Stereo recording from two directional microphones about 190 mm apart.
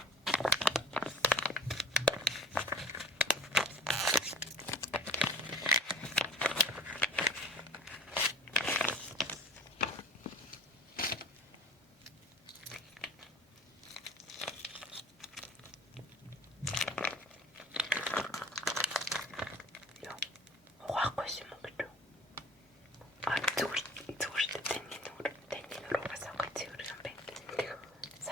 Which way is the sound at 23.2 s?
Centre (ahead or behind).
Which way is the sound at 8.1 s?
5° left (ahead or behind).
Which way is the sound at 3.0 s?
Centre (ahead or behind).